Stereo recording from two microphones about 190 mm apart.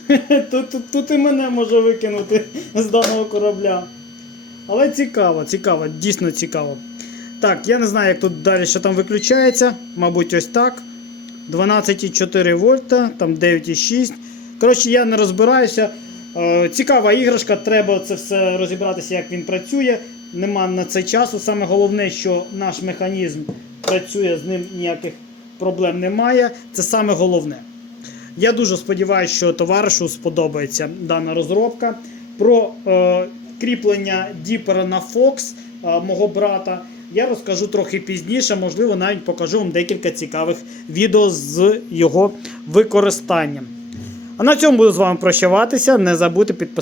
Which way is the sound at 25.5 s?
40° left (ahead or behind).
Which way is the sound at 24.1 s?
25° left (ahead or behind).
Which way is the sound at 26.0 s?
55° left (ahead or behind).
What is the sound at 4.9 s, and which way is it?
Speech, 65° left (ahead or behind).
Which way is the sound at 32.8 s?
60° left (ahead or behind).